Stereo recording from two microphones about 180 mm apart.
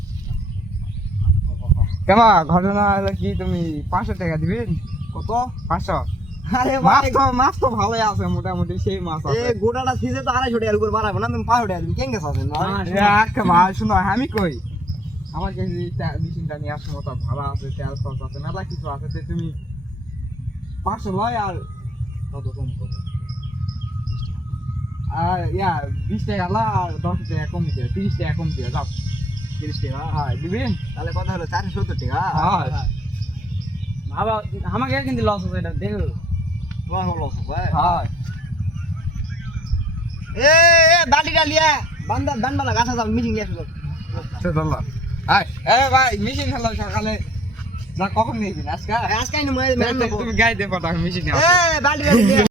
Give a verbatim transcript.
কেমন ঘটনা হলো কি, তুমি পাঁচশো টাকা দিবেন? কত? পাঁচশো। আরে মাছ তো মাছ তো ভালোই আছে মোটামুটি, সেই মাছ আছে। এই গোটাটা সিজে তো আড়াইশো টাকার উপর বাড়াবো না, তুমি পাঁচশো টাকা দিবি কেন গেছ আছেন? ভাই শুনো, আমি কই আমার কাছে মেশিনটা নিয়ে আসার মতো ভালো আছে, তেল খরচ আছে, মেলা কিছু আছে। তুমি পাঁচশো লয় আর কত কম করো, আর ইয়া বিশ টাকা লা আর দশ টাকা কম দিয়ে, তিরিশ টাকা কম দিয়ে যাও। তিরিশ টাকা হ্যাঁ দিবেন? তাহলে কথা হলো চারশো সত্তর টাকা। হ্যাঁ বাবা আমাকে কিন্তু লস হবে, এটা দেখো তোমার লস হবে। হ্যাঁ এ এ বাটিটা লিয়া বান্দা দানবালা গাছা যাও, মিটিং নিয়ে আসো। আচ্ছা চল আয়। এ ভাই মিটিং হলো সকালে, না কখন নিবি? আজকে আজকে তুমি গাই দে পাটা মিটিং। এ বাটিটা লিয়া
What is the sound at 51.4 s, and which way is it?
Speech, 35° left (ahead or behind).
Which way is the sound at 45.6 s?
25° left (ahead or behind).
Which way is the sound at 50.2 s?
5° right (ahead or behind).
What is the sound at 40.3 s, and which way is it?
Speech, 50° left (ahead or behind).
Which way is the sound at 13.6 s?
10° left (ahead or behind).